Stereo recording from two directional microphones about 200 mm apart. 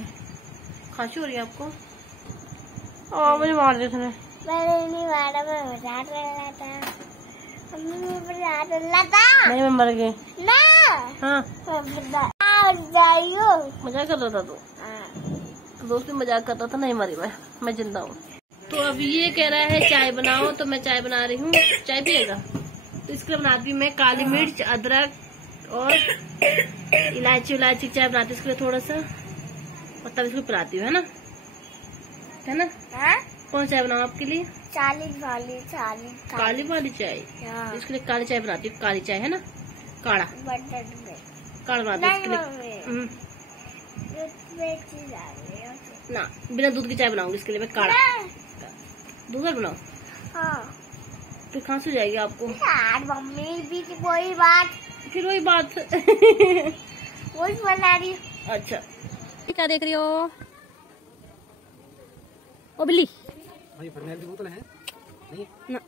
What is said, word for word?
खांसी हो रही है आपको? ओ मुझे मार दिया तूने। मैंने नहीं मारा, मैं मजाक कर रहा था। मम्मी मैं मजाक कर रहा था। नहीं मैं मर गई ना। हाँ मजाक कर रहा था तू? तो दोस्त भी मजाक कर रहा था। नहीं मरी मैं, मैं जिंदा हूँ। तो अब ये कह रहा है चाय बनाओ, तो मैं चाय बना रही हूँ। चाय पिएगा? तो इसके लिए बनाती हूँ मैं काली मिर्च, अदरक और इलायची इलायची की चाय बनाती हूँ इसके लिए थोड़ा सा, और तब इसको पिलाती हूँ, है ना? है ना? हा? कौन चाय बनाऊँ आपके लिए? चाली वाली चाली काली वाली चाय। इसके लिए काली चाय बनाती हूँ। काली चाय है ना, काढ़ा काढ़ा बनाती हूँ इसके लिए। ना बिना दूध की चाय बनाऊंगी इसके लिए मैं काढ़ा। दूध बनाओ। हाँ फिर खांसी हो जाएगी आपको। यार मम्मी भी वही बात, फिर वही बात वही बना रही। अच्छा क्या देख रही हो? ओ बिल्ली, फरनैल की बोतल है? नहीं ना।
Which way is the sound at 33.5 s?
15° right (ahead or behind).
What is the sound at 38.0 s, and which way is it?
A woman's voice, 25° right (ahead or behind).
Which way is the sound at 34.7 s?
20° left (ahead or behind).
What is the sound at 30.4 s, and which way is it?
A woman's voice, 15° right (ahead or behind).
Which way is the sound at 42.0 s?
30° left (ahead or behind).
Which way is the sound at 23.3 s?
15° right (ahead or behind).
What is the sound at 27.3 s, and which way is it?
A woman's voice, 30° right (ahead or behind).